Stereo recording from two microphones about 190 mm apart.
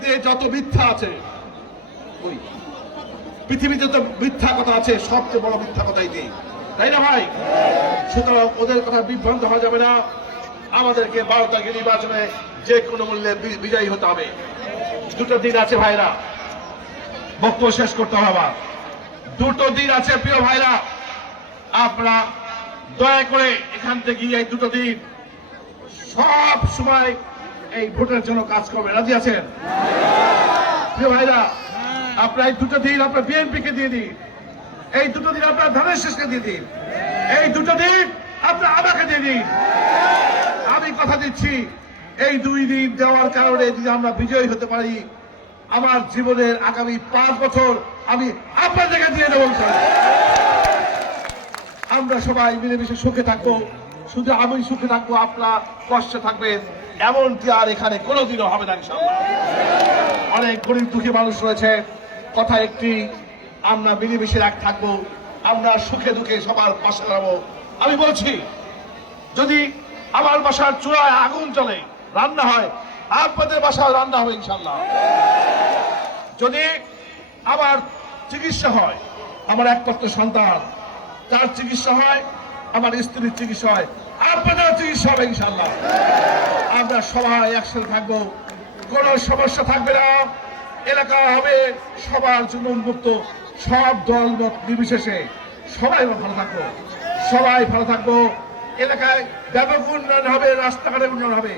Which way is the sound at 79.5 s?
55° left (ahead or behind).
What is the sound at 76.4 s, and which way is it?
A man's voice, 60° left (ahead or behind).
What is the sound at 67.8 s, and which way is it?
A man's voice, 35° right (ahead or behind).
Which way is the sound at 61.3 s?
55° right (ahead or behind).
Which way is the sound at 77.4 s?
75° left (ahead or behind).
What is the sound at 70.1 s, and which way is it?
A man's voice, 5° right (ahead or behind).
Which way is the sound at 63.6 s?
45° right (ahead or behind).